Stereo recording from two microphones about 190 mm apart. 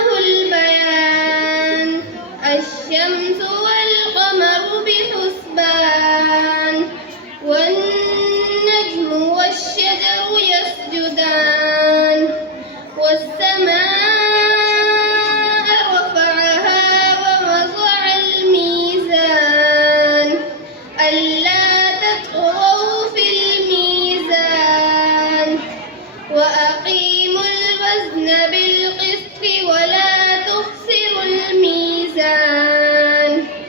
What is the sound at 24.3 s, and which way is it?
Child singing, 60° right (ahead or behind).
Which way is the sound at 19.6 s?
60° right (ahead or behind).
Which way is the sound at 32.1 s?
60° right (ahead or behind).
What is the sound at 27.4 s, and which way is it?
Female singing, 60° right (ahead or behind).